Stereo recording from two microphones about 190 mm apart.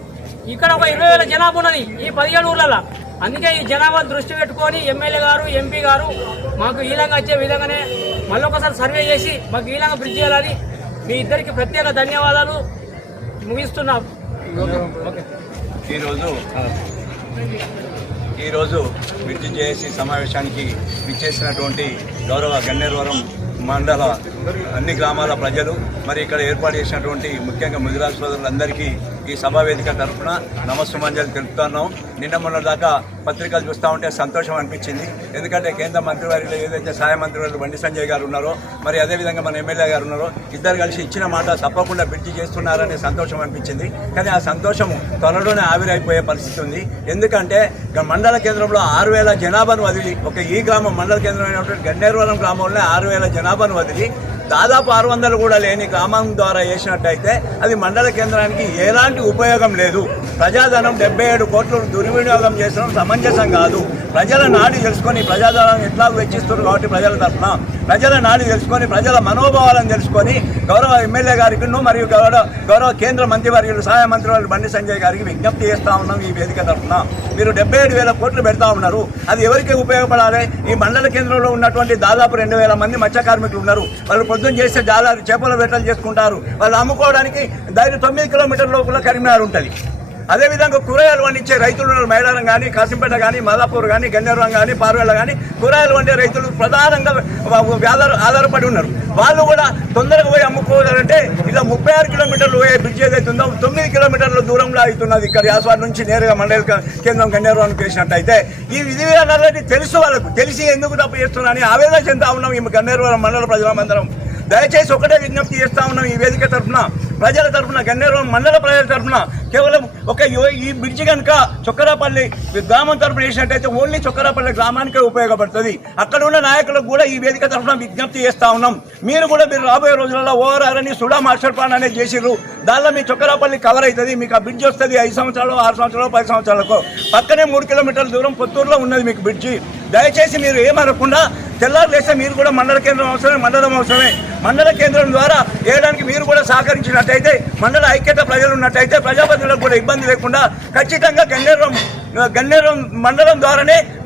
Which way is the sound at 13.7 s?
10° left (ahead or behind).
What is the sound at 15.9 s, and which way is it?
Speech, centre (ahead or behind).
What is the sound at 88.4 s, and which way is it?
A man's voice, 15° right (ahead or behind).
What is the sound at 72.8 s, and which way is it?
A man's voice, centre (ahead or behind).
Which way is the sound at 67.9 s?
Centre (ahead or behind).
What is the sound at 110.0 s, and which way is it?
A man's voice, centre (ahead or behind).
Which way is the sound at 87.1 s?
10° right (ahead or behind).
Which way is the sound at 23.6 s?
Centre (ahead or behind).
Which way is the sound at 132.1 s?
Centre (ahead or behind).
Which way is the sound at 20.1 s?
Centre (ahead or behind).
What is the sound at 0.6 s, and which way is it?
A man's voice, 15° left (ahead or behind).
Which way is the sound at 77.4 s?
Centre (ahead or behind).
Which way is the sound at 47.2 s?
Centre (ahead or behind).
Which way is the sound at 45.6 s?
Centre (ahead or behind).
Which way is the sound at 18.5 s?
Centre (ahead or behind).